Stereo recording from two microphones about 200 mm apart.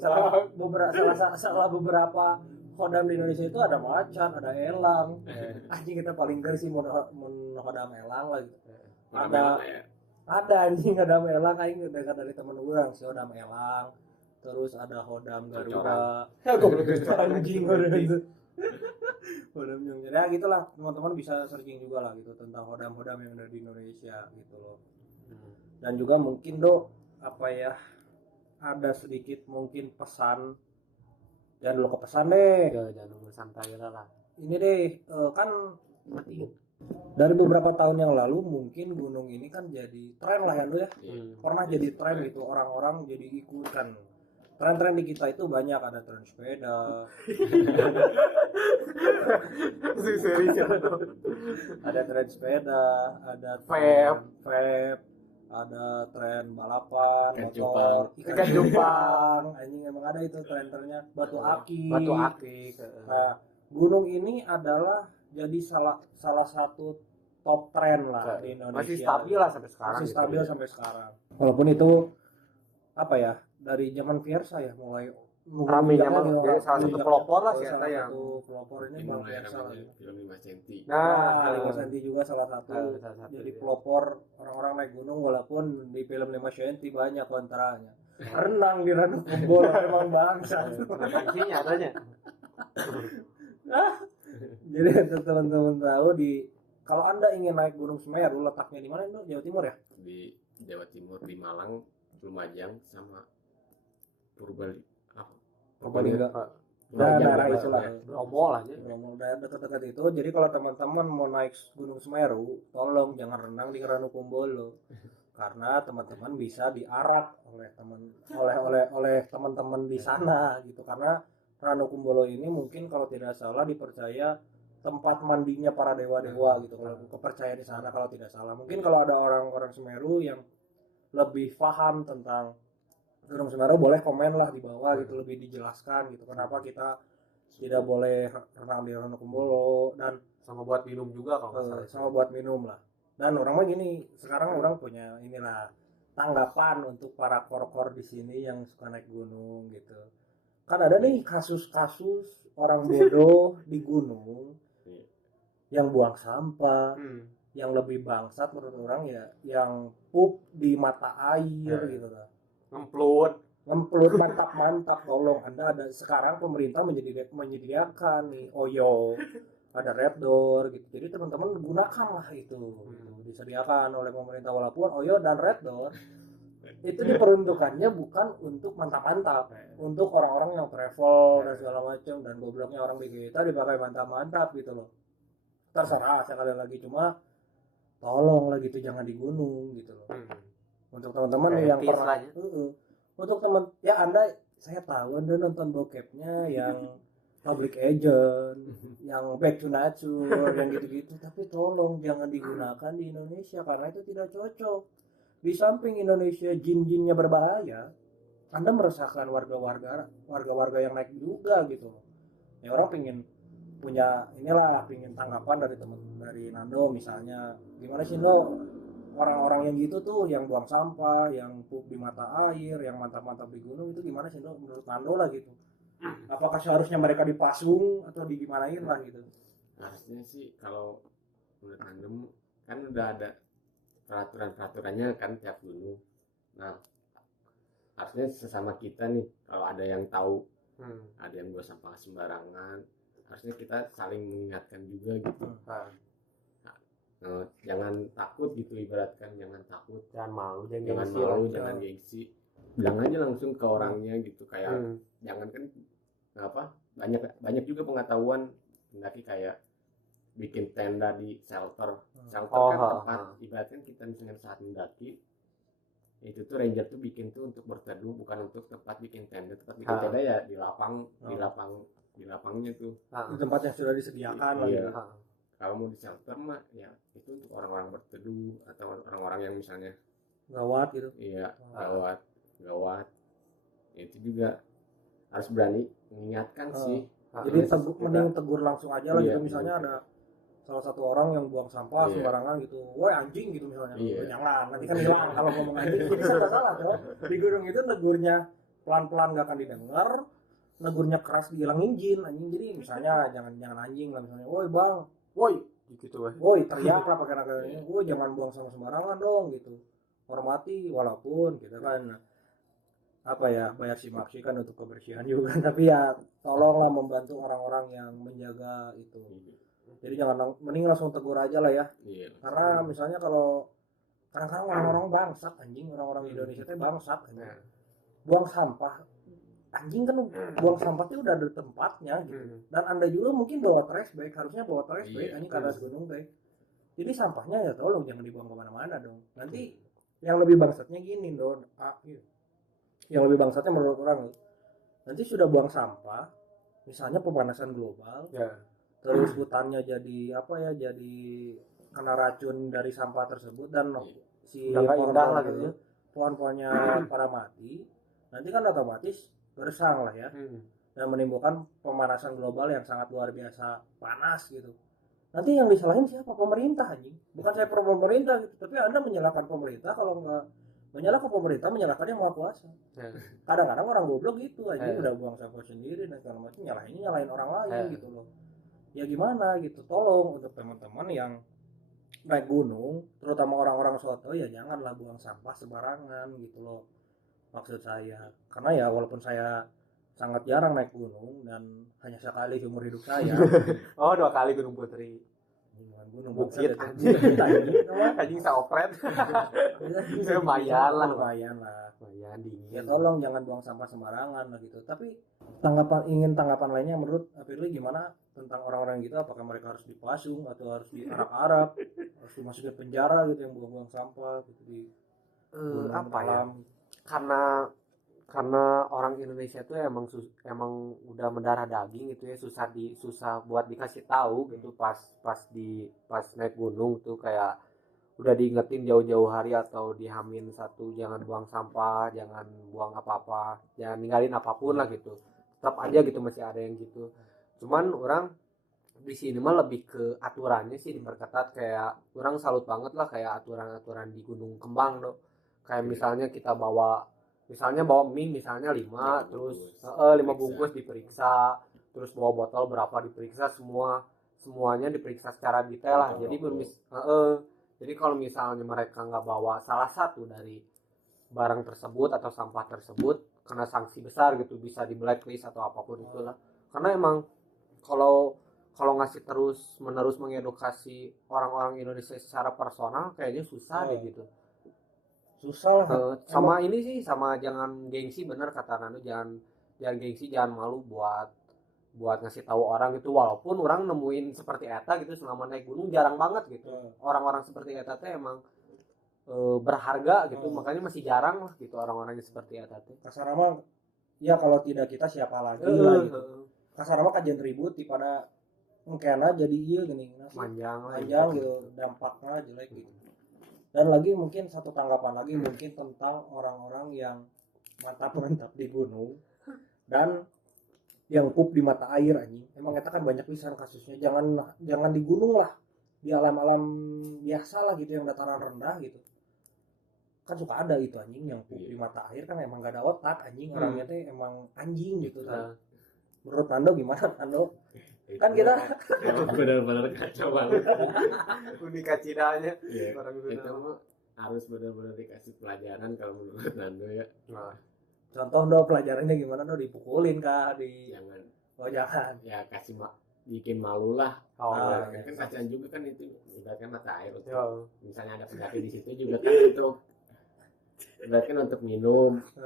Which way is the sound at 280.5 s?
45° right (ahead or behind).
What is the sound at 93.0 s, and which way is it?
Throat clearing, 45° right (ahead or behind).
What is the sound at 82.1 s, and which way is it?
Speech, 45° right (ahead or behind).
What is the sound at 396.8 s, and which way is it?
Speech, centre (ahead or behind).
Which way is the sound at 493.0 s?
45° right (ahead or behind).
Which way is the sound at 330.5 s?
45° right (ahead or behind).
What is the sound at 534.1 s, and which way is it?
Speech, 75° left (ahead or behind).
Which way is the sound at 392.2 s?
45° right (ahead or behind).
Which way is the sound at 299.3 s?
40° right (ahead or behind).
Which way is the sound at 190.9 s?
40° right (ahead or behind).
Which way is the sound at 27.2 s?
60° right (ahead or behind).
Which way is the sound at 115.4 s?
45° right (ahead or behind).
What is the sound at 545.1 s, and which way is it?
Speech, 80° left.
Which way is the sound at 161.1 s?
45° right (ahead or behind).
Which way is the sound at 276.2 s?
70° left (ahead or behind).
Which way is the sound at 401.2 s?
45° right (ahead or behind).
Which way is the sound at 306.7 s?
45° right (ahead or behind).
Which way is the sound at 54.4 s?
45° right (ahead or behind).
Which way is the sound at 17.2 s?
45° right (ahead or behind).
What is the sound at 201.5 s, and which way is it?
Speech, 50° right (ahead or behind).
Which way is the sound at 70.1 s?
50° right (ahead or behind).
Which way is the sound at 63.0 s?
50° right (ahead or behind).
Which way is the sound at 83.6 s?
45° right (ahead or behind).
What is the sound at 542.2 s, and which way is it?
Speech, 65° left (ahead or behind).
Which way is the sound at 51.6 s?
45° right (ahead or behind).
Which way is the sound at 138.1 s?
45° right (ahead or behind).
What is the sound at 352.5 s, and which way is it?
Speech, 45° right (ahead or behind).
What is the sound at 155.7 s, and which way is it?
A man's voice, 45° right (ahead or behind).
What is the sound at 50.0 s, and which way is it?
A man's voice, 5° right (ahead or behind).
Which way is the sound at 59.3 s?
45° right (ahead or behind).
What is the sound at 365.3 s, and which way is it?
Speech, 45° right (ahead or behind).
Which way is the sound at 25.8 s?
45° right (ahead or behind).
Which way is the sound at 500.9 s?
45° right (ahead or behind).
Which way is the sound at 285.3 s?
90° left.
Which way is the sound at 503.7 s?
45° right (ahead or behind).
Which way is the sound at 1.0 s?
45° right (ahead or behind).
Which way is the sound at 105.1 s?
70° left (ahead or behind).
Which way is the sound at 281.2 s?
75° left (ahead or behind).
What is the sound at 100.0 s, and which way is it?
Speech, 75° left (ahead or behind).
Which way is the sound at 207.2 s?
45° right (ahead or behind).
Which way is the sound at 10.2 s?
40° right (ahead or behind).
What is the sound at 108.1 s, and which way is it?
Speech, 5° right (ahead or behind).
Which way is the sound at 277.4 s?
80° left.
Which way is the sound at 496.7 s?
45° right (ahead or behind).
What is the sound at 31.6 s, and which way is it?
A man's voice, 45° right (ahead or behind).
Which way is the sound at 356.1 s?
50° right (ahead or behind).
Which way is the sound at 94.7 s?
45° right (ahead or behind).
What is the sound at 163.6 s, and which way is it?
Speech, 45° right (ahead or behind).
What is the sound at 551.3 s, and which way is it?
Speech, 70° left (ahead or behind).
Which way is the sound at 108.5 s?
10° left (ahead or behind).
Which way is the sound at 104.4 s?
65° left (ahead or behind).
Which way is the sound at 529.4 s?
70° left (ahead or behind).